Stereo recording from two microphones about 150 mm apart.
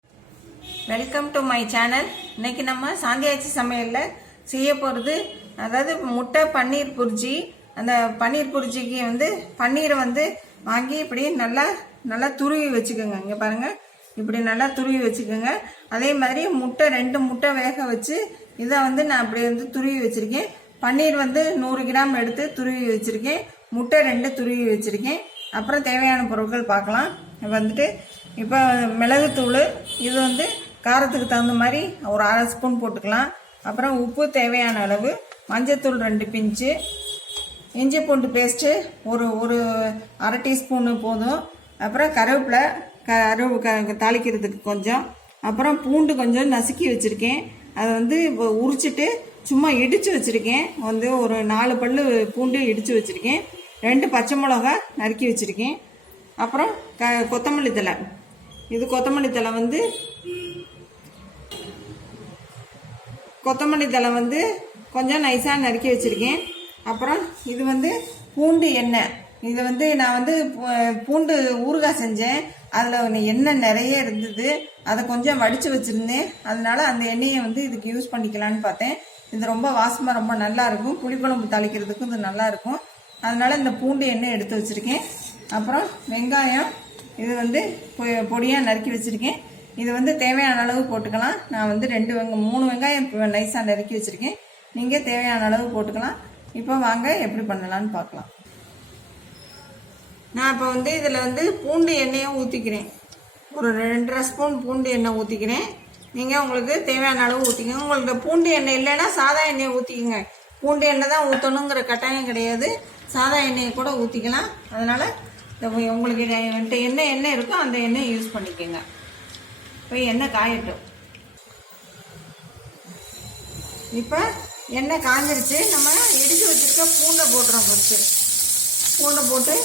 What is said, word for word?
Welcome to my channel. இன்னைக்கு நம்ம சாந்தியாச்சி சமையலில் செய்ய போகிறது அதாவது முட்டை பன்னீர் புர்ஜி. அந்த பன்னீர் புர்ஜிக்கு வந்து பன்னீரை வந்து வாங்கி இப்படி நல்லா நல்லா துருவி வச்சுக்கோங்க. இங்கே பாருங்கள், இப்படி நல்லா துருவி வச்சுக்கோங்க. அதே மாதிரி முட்டை ரெண்டு முட்டை வேக வச்சு இதை வந்து நான் அப்படி வந்து துருவி வச்சுருக்கேன். பன்னீர் வந்து நூறு கிராம் எடுத்து துருவி வச்சுருக்கேன். முட்டை ரெண்டு துருவி வச்சுருக்கேன். அப்புறம் தேவையான பொருட்கள் பார்க்கலாம். வந்துட்டு இப்போ மிளகுத்தூள், இது வந்து காரத்துக்கு தகுந்த மாதிரி ஒரு அரை ஸ்பூன் போட்டுக்கலாம். அப்புறம் உப்பு தேவையான அளவு, மஞ்சத்தூள் ரெண்டு பிஞ்சு, இஞ்சி பூண்டு பேஸ்ட்டு ஒரு ஒரு அரை டீஸ்பூனு போதும். அப்புறம் கருவேப்பிலை கருவு க தாளிக்கிறதுக்கு கொஞ்சம். அப்புறம் பூண்டு கொஞ்சம் நசுக்கி வச்சுருக்கேன். அதை வந்து இப்போ உரிச்சிட்டு சும்மா இடித்து வச்சுருக்கேன். வந்து ஒரு நாலு பல் பூண்டு இடித்து வச்சுருக்கேன். ரெண்டு பச்சை மிளகா நறுக்கி வச்சுருக்கேன். அப்புறம் க கொத்தமல்லி தழை, இது கொத்தமல்லி தழை வந்து கொத்தமல்லி தழை வந்து கொஞ்சம் நைஸாக நறுக்கி வச்சுருக்கேன். அப்புறம் இது வந்து பூண்டு எண்ணெய். இது வந்து நான் வந்து பூண்டு ஊறுகாய் செஞ்சேன். அதில் எண்ணெய் நிறைய இருந்தது. அதை கொஞ்சம் வடித்து வச்சுருந்தேன். அதனால அந்த எண்ணெயை வந்து இதுக்கு யூஸ் பண்ணிக்கலான்னு பார்த்தேன். இது ரொம்ப வாசமாக ரொம்ப நல்லாயிருக்கும். புளிக்குழம்பு தாளிக்கிறதுக்கும் இது நல்லாயிருக்கும். அதனால் இந்த பூண்டு எண்ணெய் எடுத்து வச்சுருக்கேன். அப்புறம் வெங்காயம், இது வந்து பொடியாக நறுக்கி வச்சுருக்கேன். இது வந்து தேவையான அளவு போட்டுக்கலாம். நான் வந்து ரெண்டு வெங்க மூணு வெங்காயம் நைஸாக நறுக்கி வச்சுருக்கேன். நீங்கள் தேவையான அளவு போட்டுக்கலாம். இப்போ வாங்க எப்படி பண்ணலான்னு பார்க்கலாம். நான் இப்போ வந்து இதில் வந்து பூண்டு எண்ணெயை ஊற்றிக்கிறேன். ஒரு ரெண்டரை ஸ்பூன் பூண்டு எண்ணெய் ஊற்றிக்கிறேன். நீங்கள் உங்களுக்கு தேவையான அளவு ஊற்றிக்கோங்க. உங்களுக்கு பூண்டு எண்ணெய் இல்லைன்னா சாதா எண்ணெயை ஊற்றிக்கோங்க. பூண்டு எண்ணெய் தான் ஊற்றணுங்கிற கட்டாயம் கிடையாது. சாதா எண்ணெயை கூட ஊற்றிக்கலாம். அதனால் உங்களுக்கு என்கிட்ட என்ன எண்ணெய் இருக்கோ அந்த எண்ணெயை யூஸ் பண்ணிக்கோங்க. இப்போ எண்ணெய் காயட்டும். இப்போ எண்ணெய் காஞ்சிருச்சு. நம்ம இடித்து வச்சுருக்க பூண்டை போட்டுறோம். ஃபஸ்ட்டு பூண்டை போட்டு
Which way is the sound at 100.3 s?
Centre (ahead or behind).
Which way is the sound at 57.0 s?
15° left (ahead or behind).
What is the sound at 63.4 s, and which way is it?
A woman's voice, 5° left (ahead or behind).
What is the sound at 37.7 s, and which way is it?
A woman's voice, 30° left (ahead or behind).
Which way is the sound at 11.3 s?
15° left (ahead or behind).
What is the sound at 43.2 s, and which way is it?
A woman's voice, 5° left (ahead or behind).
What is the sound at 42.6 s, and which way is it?
A woman's voice, 5° left (ahead or behind).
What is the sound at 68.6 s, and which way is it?
A woman's voice, 20° left (ahead or behind).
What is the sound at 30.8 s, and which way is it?
A woman's voice, 15° left (ahead or behind).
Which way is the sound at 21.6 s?
20° left (ahead or behind).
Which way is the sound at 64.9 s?
Centre (ahead or behind).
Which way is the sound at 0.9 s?
10° left (ahead or behind).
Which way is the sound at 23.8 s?
20° left (ahead or behind).